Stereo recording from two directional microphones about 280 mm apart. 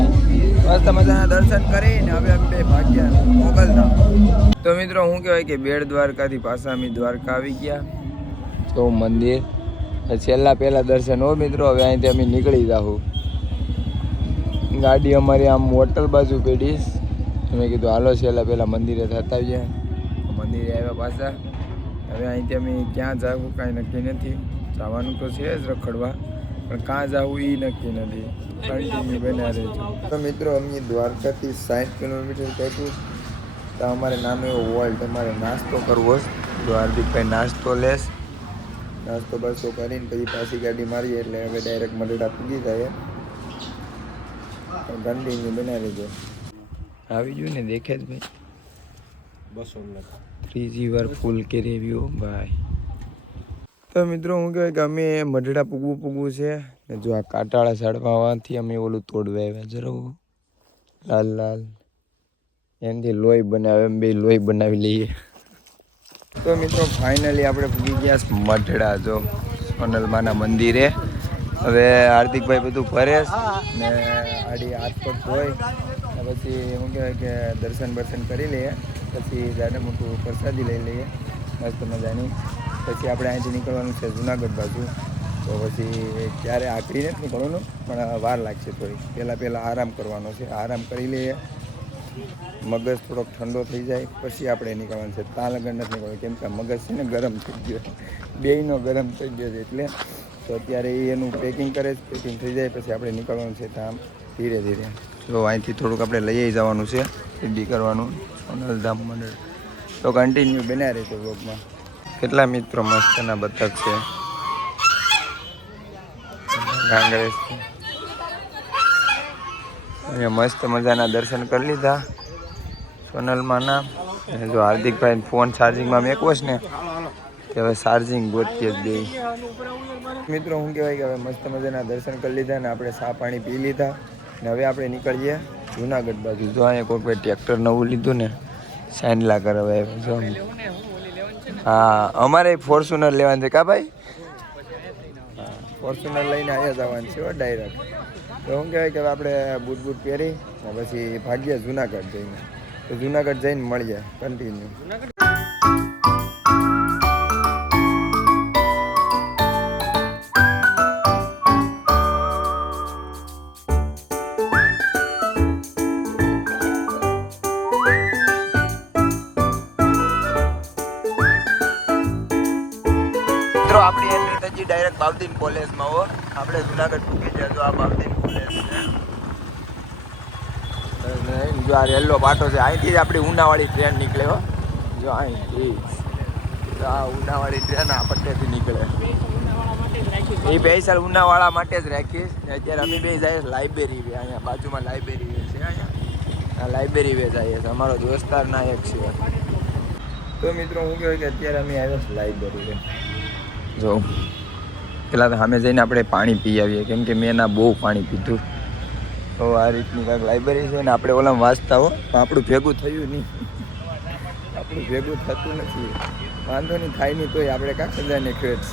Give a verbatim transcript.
મસ્ત મજાના દર્શન કરીને હવે અમે ભાગ્યા મોગલધામ. તો મિત્રો હું કહેવાય કે બેડ દ્વારકાથી પાછા અમે દ્વારકા આવી ગયા. તો મંદિર છેલ્લા પહેલા દર્શન હો મિત્રો. હવે અહીંથી અમે નીકળી જાઉં. ગાડી અમારી આમ હોટલ બાજુ પેઢીશ. અમે કીધું હાલો છેલ્લા પહેલાં મંદિરે થતા આવીએ. મંદિરે આવ્યા પાછા. હવે અહીંથી અમે ક્યાં જવું કાંઈ નક્કી નથી. જવાનું તો છે જ રખડવા, પણ ક્યાં જવું એ નક્કી નથી. કન્ટિન્યુ બન્યા રહેજો. તો મિત્રો અમે દ્વારકાથી સાઠ કિલોમીટર કાઢ્યું. તો અમારે નાનો એવો વોલ્ટ અમારે નાસ્તો કરવો છે. તો હાર્દિકભાઈ નાસ્તો લેશ. નાસ્તો બાસ્તો કરીને પછી પાછી ગાડી મારીએ એટલે હવે ડાયરેક્ટ મરડા પૂગી જાય. કન્ટિન્યુ બનાવી લેજો. આવી ગયું ને દેખે જ ભાઈ. બસો ત્રીજી વાર ફૂલ કે રેવ્યુ ભાઈ. તો મિત્રો હું કહેવાય કે અમે મઢડા પૂગવું પૂગવું છે ને. જો આ કાંટાળા સાડવાથી અમે ઓલું તોડવા આવ્યા જરૂર લાલ લાલ એનાથી લોહી બનાવે એમ બે લોહી બનાવી લઈએ. તો મિત્રો ફાઇનલી આપણે પૂગી ગયા મઢડા જો સોનલમાના મંદિરે. હવે હાર્દિકભાઈ બધું ફરે ને આડી આસપાસ હોય પછી શું કહેવાય કે દર્શન બર્શન કરી લઈએ. પછી જાડે મોટું પ્રસાદી લઈ લઈએ મસ્ત મજાની. પછી આપણે અહીંથી નીકળવાનું છે જુનાગઢ બાજુ. તો પછી ક્યારે આખરી નથી નીકળવાનું પણ વાર લાગશે થોડી. પહેલાં પહેલાં આરામ કરવાનો છે. આરામ કરી લઈએ, મગજ થોડોક ઠંડો થઈ જાય પછી આપણે નીકળવાનું છે. ત્યાં લગન નથી નીકળવાનું કેમ કે મગજ છે ને ગરમ થઈ ગયો, બેયનો ગરમ થઈ ગયો છે. એટલે તો અત્યારે એ એનું પેકિંગ કરે છે. પેકિંગ થઈ જાય પછી આપણે નીકળવાનું છે ત્યાં ધીરે ધીરે. તો અહીંથી થોડુંક આપણે લઈ જવાનું છે સિદ્ધિ કરવાનું સોનલધામ મંદિર. તો કન્ટિન્યુ બન્યા રહેશે બ્લોગમાં. કેટલા મિત્રો મસ્તના બતક છે. કાંગ્રેસ અહીંયા મસ્ત મજાના દર્શન કરી લીધા સોનલમાના. જો હાર્દિકભાઈ ફોન ચાર્જિંગમાં મેકવો છે ને કે હવે ચાર્જિંગ ગોતીએ જ બે. મિત્રો શું કહેવાય કે હવે મસ્ત મજાના દર્શન કરી લીધા ને આપણે ચા પાણી પી લીધા ને હવે આપણે નીકળીએ જુનાગઢ બાજુ. જો અહીંયા કોઈ કોઈ ટ્રેક્ટર નવું લીધું ને સાંડલા કરવા જો. હા અમારે ફોર્ચ્યુનર લેવાનું છે કા ભાઈ. હા ફોર્ચ્યુનર લઈને અહીંયા જવાનું છે ડાયરેક્ટ. તો શું કહેવાય કે હવે આપણે બૂટ બૂટ પહેરી ને પછી ભાગ્યા જુનાગઢ જઈને. તો જુનાગઢ જઈને મળીએ કન્ટિન્યુ. આપણી એન્ટ્રી થઈ ડાયરેક્ટ બાવદીન કોલેજમાં હો. આપણે જુનાગઢ પૂકી જાય તો આ બાવદીન કોલેજ છે. જો આ રેલનો પાટો છે. અહીંથી જ આપણી ઉનાવાળી ટ્રેન નીકળે હો. જો અહીંથી આ ઉનાવાળી ટ્રેન આ પટ્ટેથી નીકળે. એ સ્પેશિયલ ઉનાવાળા માટે જ રાખીશ. અત્યારે અમે બે જઈએ લાઇબ્રેરી વે. અહીંયા બાજુમાં લાઇબ્રેરી વે છે. અહીંયા આ લાઇબ્રેરી વે જઈએ છીએ. અમારો દોસ્તારના એક છે. તો મિત્રો હું કહેવાય કે અત્યારે અમે આવ્યા છીએ લાઇબ્રેરી વે. જો પહેલાં તો સામે જઈને આપણે પાણી પી આવીએ કેમ કે મેં ના બહુ પાણી પીધું. તો આ રીતની કાંઈક લાઇબ્રેરી છે ને આપણે ઓલામાં વાંચતા હો તો આપણું ભેગું થયું નહીં. આપણું ભેગું થતું નથી. વાંધો નહીં થાય નહીં તોય આપણે કાંક સજાને ખેડ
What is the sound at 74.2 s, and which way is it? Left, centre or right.
Speech, right.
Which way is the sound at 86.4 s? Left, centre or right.
Centre.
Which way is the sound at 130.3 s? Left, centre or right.
Centre.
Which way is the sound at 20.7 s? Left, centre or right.
Centre.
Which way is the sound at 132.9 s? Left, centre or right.
Centre.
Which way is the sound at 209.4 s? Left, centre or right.
Centre.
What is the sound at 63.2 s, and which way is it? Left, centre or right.
Speech, left.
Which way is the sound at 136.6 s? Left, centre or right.
Centre.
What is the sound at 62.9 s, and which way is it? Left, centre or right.
Speech, centre.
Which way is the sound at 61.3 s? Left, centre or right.
Left.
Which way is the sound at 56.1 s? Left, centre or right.
Centre.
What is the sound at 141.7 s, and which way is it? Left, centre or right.
Speech, centre.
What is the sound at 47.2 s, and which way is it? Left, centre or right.
Speech, centre.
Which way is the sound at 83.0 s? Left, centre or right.
Centre.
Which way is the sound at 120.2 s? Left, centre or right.
Centre.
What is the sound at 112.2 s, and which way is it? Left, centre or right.
Speech, centre.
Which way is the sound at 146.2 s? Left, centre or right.
Centre.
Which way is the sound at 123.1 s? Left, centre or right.
Centre.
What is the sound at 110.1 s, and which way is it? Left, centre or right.
Speech, centre.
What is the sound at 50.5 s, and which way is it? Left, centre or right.
Speech, centre.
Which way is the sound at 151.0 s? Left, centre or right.
Centre.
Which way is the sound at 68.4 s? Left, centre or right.
Centre.